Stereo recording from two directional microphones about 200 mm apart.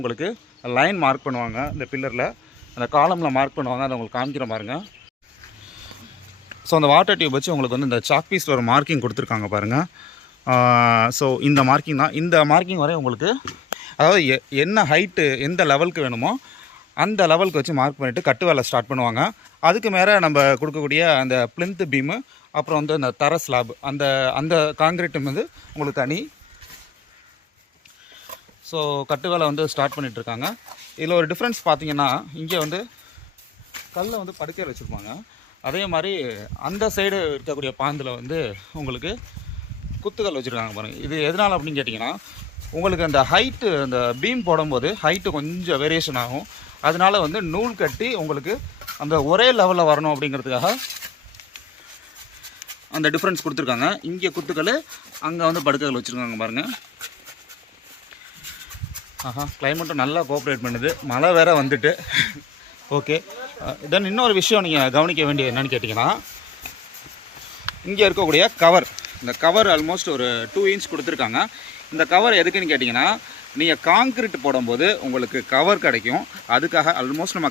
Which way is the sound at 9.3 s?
40° left (ahead or behind).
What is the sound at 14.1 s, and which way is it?
A man's voice, 5° right (ahead or behind).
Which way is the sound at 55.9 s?
Centre (ahead or behind).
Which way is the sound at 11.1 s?
5° right (ahead or behind).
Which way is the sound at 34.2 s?
25° left (ahead or behind).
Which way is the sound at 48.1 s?
35° left (ahead or behind).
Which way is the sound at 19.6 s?
10° right (ahead or behind).